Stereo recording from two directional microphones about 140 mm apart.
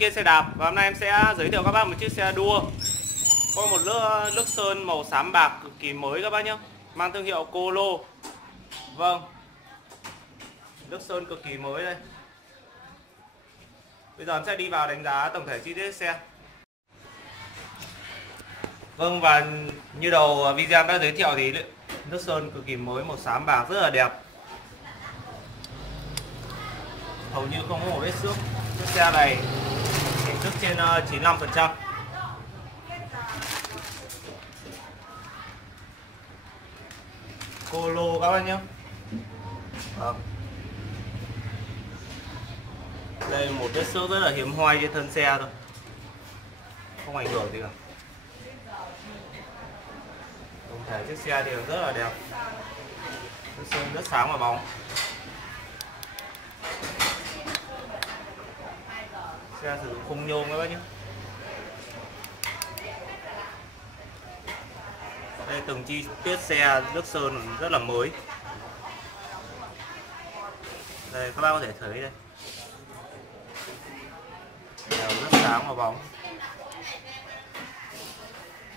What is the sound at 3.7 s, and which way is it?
A man's voice, 10° right (ahead or behind).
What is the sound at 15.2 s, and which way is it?
Speech, 10° right (ahead or behind).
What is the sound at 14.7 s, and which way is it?
Speech, 25° right (ahead or behind).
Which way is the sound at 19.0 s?
35° right (ahead or behind).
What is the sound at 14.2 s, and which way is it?
Speech, 10° right (ahead or behind).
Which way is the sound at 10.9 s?
15° right (ahead or behind).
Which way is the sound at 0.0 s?
10° right (ahead or behind).